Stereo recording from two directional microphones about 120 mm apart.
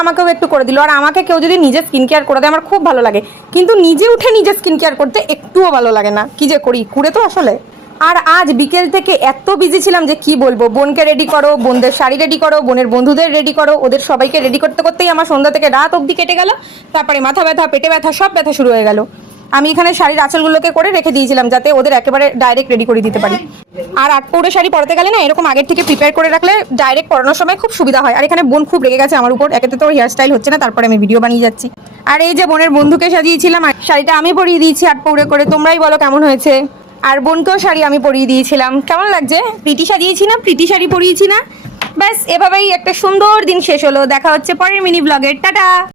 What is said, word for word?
আমাকেও একটু করে দিল। আর আমাকে কেউ যদি নিজে স্কিন কেয়ার করে দেয় আমার খুব ভালো লাগে, কিন্তু নিজে উঠে নিজে স্কিন কেয়ার করতে একটুও ভালো লাগে না। কি যে করি, কুড়ে তো আসলে। আর আজ বিকেল থেকে এত বিজি ছিলাম যে কি বলবো, বোনকে রেডি করো, বোনদের শাড়ি রেডি করো, বোনের বন্ধুদের রেডি করো, ওদের সবাইকে রেডি করতে করতেই আমার সন্ধ্যা থেকে রাত অবধি কেটে গেল। তারপরে মাথা ব্যথা, পেটে ব্যথা, সব ব্যথা শুরু হয়ে গেল। আমি এখানে শাড়ির আঁচলগুলোকে করে রেখে দিয়েছিলাম যাতে ওদের একেবারে ডাইরেক্ট রেডি করে দিতে পারি। আর আট পৌড়ে শাড়ি পরাতে গেলে না এরকম আগের থেকে প্রিপেয়ার করে রাখলে ডাইরেক্ট পরানোর সময় খুব সুবিধা হয়। আর এখানে বোন খুব রেগে গেছে আমার উপর, একেতে তো হেয়ার স্টাইল হচ্ছে না, তারপরে আমি ভিডিও বানিয়ে যাচ্ছি। আর এই যে বোনের বন্ধুকে সাজিয়েছিলাম, আর শাড়িটা আমি পরিয়ে দিয়েছি আট পৌড়ে করে, তোমরাই বলো কেমন হয়েছে। আর বোনকেও শাড়ি আমি পরিয়ে দিয়েছিলাম, কেমন লাগছে? প্রীতি সাজিয়েছি না, প্রীতি শাড়ি পরিয়েছি না। ব্যাস এভাবেই একটা সুন্দর দিন শেষ হলো। দেখা হচ্ছে পরের মিনি ব্লগের, টাটা।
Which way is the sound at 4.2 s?
10° right (ahead or behind).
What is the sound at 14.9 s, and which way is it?
A woman's voice, 20° right (ahead or behind).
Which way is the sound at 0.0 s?
20° right (ahead or behind).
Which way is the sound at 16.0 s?
55° right (ahead or behind).